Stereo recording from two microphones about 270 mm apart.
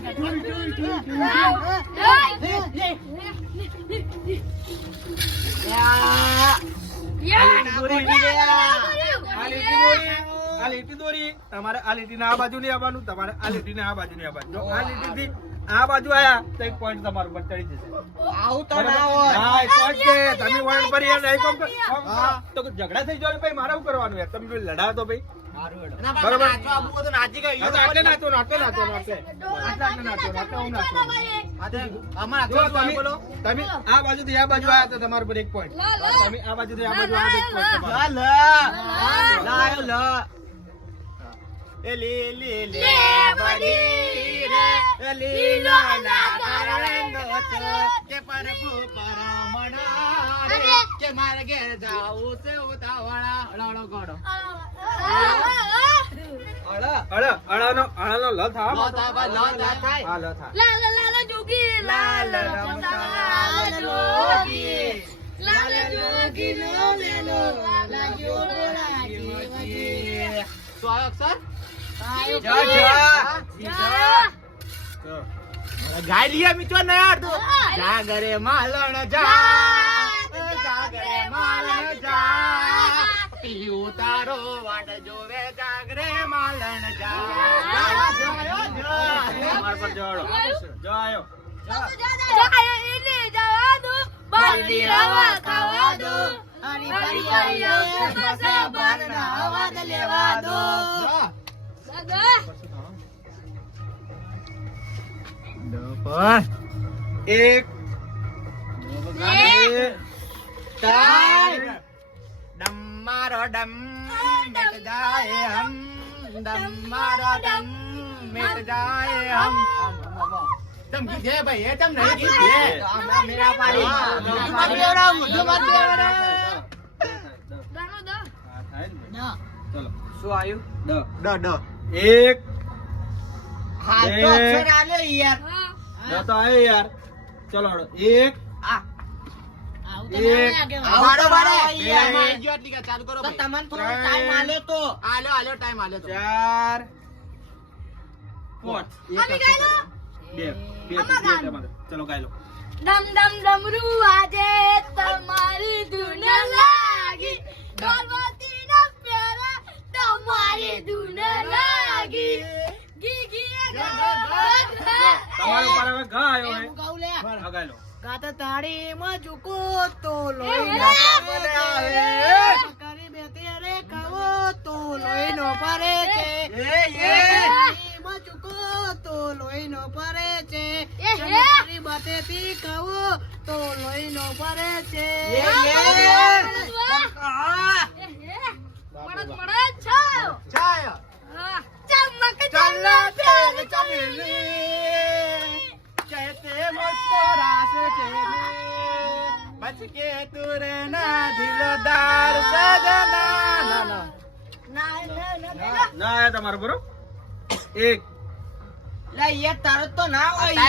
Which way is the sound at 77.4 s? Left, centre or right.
Right.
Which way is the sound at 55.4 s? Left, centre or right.
Centre.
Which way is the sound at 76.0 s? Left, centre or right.
Centre.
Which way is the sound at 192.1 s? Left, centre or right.
Centre.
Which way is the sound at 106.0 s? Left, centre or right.
Centre.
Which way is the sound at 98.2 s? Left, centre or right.
Centre.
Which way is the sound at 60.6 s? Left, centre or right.
Right.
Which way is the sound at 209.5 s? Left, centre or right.
Centre.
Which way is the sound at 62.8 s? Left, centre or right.
Centre.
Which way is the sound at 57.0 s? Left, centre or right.
Centre.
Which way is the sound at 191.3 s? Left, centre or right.
Centre.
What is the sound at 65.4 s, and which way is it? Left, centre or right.
Child singing, right.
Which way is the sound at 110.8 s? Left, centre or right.
Right.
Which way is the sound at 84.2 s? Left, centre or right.
Centre.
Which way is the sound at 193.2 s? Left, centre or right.
Centre.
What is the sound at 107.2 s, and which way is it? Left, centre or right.
A man's voice, right.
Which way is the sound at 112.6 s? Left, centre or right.
Centre.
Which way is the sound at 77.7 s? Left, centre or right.
Centre.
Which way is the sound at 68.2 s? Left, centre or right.
Right.